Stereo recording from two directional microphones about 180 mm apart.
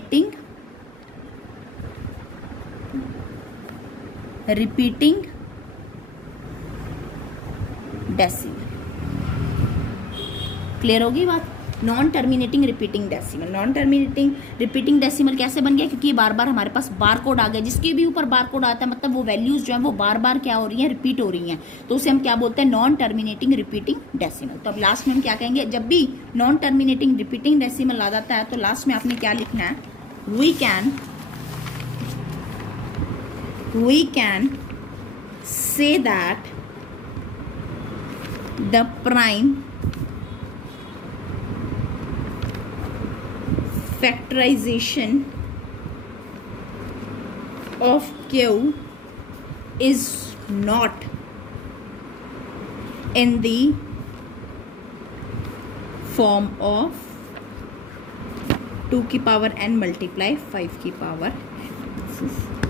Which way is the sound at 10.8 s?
45° left (ahead or behind).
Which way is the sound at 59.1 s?
50° left (ahead or behind).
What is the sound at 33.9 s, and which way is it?
A woman's voice, 45° left (ahead or behind).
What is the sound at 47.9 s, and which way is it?
Speech, 55° left (ahead or behind).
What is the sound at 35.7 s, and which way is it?
A woman's voice, 50° left (ahead or behind).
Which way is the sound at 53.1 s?
50° left (ahead or behind).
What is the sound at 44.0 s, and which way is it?
A woman's voice, 55° left (ahead or behind).